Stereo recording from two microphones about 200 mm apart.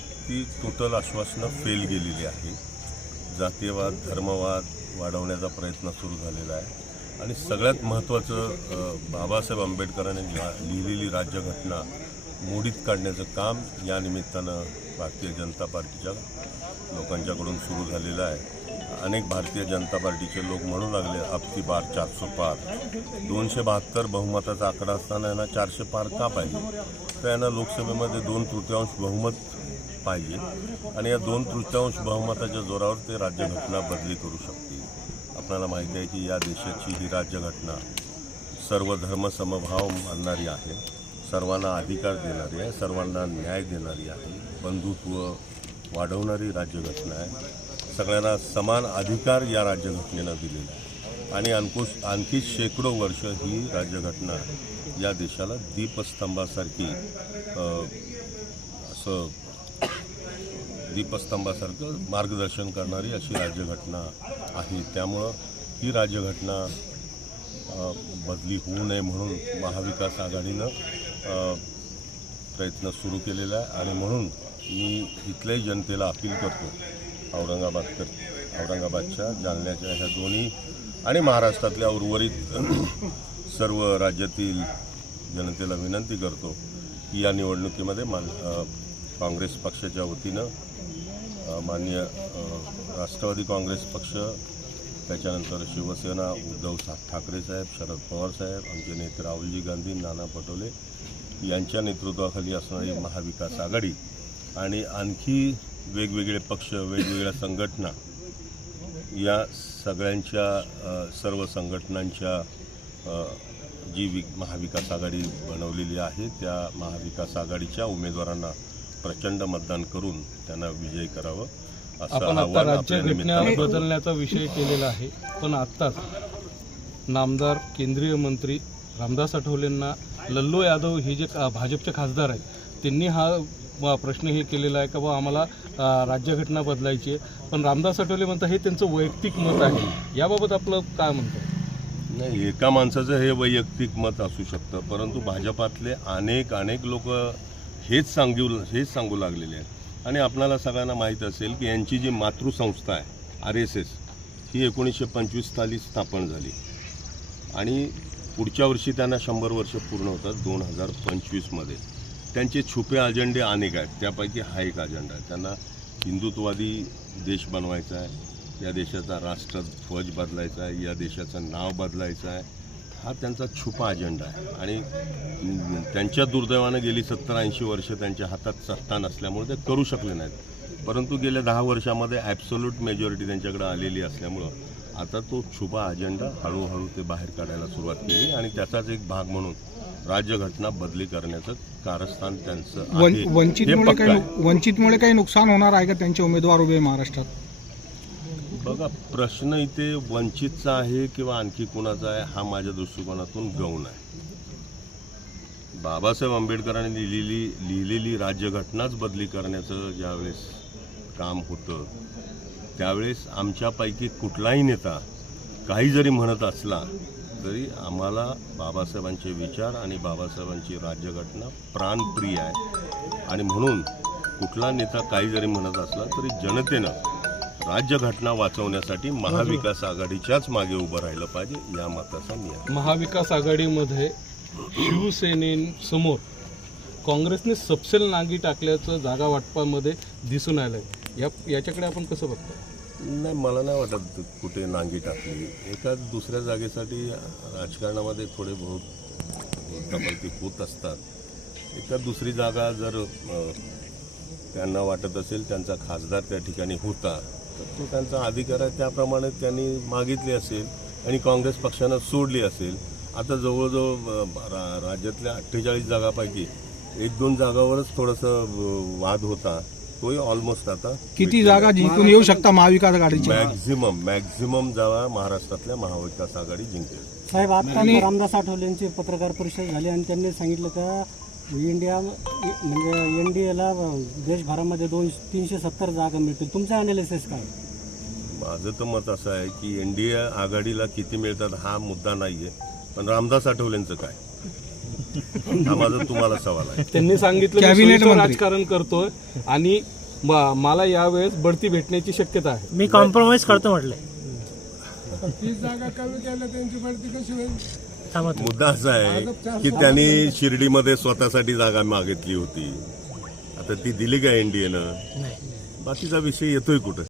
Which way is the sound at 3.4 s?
5° right (ahead or behind).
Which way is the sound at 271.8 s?
55° left (ahead or behind).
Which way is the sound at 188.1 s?
10° right (ahead or behind).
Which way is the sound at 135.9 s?
25° left (ahead or behind).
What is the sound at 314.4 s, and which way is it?
Speech, 25° left (ahead or behind).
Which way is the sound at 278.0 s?
40° right (ahead or behind).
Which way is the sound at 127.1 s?
25° left (ahead or behind).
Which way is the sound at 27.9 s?
10° right (ahead or behind).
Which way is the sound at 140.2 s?
25° left (ahead or behind).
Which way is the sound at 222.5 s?
20° right (ahead or behind).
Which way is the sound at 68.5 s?
25° right (ahead or behind).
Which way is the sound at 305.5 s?
25° right (ahead or behind).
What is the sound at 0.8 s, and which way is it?
Speech, 10° right (ahead or behind).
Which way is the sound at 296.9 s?
25° left (ahead or behind).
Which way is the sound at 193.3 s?
60° left (ahead or behind).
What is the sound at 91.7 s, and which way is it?
Cricket, 20° right (ahead or behind).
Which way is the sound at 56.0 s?
20° right (ahead or behind).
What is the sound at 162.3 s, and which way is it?
Speech, centre (ahead or behind).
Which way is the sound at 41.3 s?
5° right (ahead or behind).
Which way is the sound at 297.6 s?
55° left (ahead or behind).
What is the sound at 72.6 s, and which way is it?
Speech, 20° right (ahead or behind).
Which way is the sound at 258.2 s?
5° right (ahead or behind).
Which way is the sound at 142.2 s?
5° right (ahead or behind).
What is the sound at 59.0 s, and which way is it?
Speech, 20° right (ahead or behind).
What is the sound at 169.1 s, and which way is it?
Speech, centre (ahead or behind).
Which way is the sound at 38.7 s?
5° right (ahead or behind).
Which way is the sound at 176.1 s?
5° right (ahead or behind).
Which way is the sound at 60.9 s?
20° right (ahead or behind).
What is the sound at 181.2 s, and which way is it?
Speech, 10° right (ahead or behind).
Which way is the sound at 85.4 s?
20° right (ahead or behind).